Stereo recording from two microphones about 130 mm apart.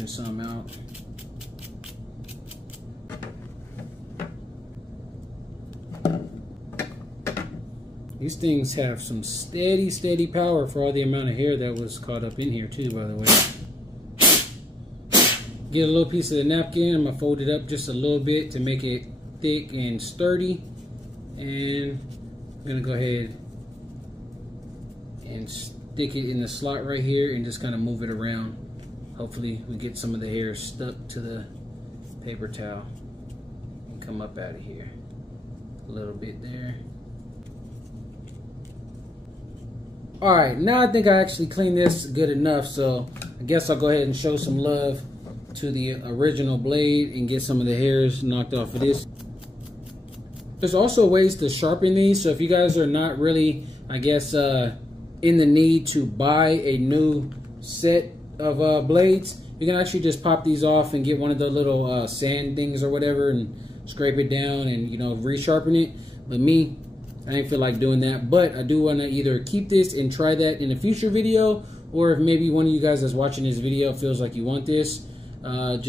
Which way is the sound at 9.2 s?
25° right (ahead or behind).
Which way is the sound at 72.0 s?
40° right (ahead or behind).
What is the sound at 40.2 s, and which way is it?
Speech, 30° right (ahead or behind).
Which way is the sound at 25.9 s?
40° right (ahead or behind).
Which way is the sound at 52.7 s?
40° right (ahead or behind).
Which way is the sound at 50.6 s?
50° right (ahead or behind).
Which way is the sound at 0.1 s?
35° right (ahead or behind).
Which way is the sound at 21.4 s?
35° right (ahead or behind).